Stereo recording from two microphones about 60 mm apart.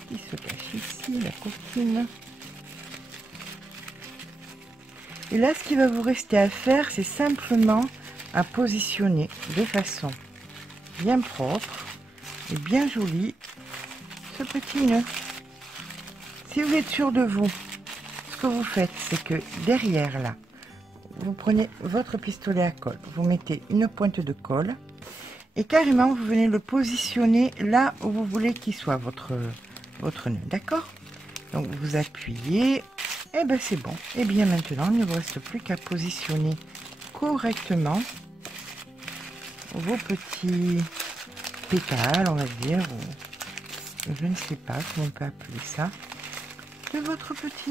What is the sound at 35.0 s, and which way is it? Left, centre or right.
Speech, centre.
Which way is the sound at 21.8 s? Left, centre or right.
Right.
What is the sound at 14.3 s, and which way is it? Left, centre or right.
Speech, centre.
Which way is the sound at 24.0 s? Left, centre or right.
Right.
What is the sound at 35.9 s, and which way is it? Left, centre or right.
Speech, centre.